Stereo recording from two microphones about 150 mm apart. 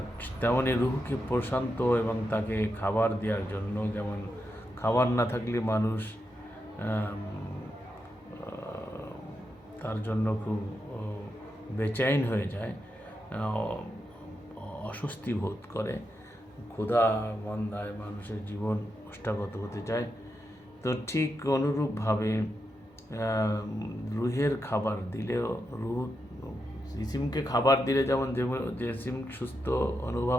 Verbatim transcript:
তেমনই রুহকে প্রশান্ত এবং তাকে খাবার দেওয়ার জন্য, যেমন খাবার না থাকলে মানুষ তার জন্য খুব বেচैन হয়ে যায়, অস্বস্তি বোধ করে, ক্ষুধা মন্দায় মানুষের জীবন ওষ্ঠাগত হতে চায়। তো ঠিক অনুরূপভাবে রুহের খাবার দিলেও রুহ জিসিমকে খাবার দিলে যেমন জিসিম সুস্থ অনুভব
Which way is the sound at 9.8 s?
10° left (ahead or behind).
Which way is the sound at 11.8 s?
15° left (ahead or behind).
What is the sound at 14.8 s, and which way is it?
Dog, 10° left (ahead or behind).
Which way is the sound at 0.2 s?
15° left (ahead or behind).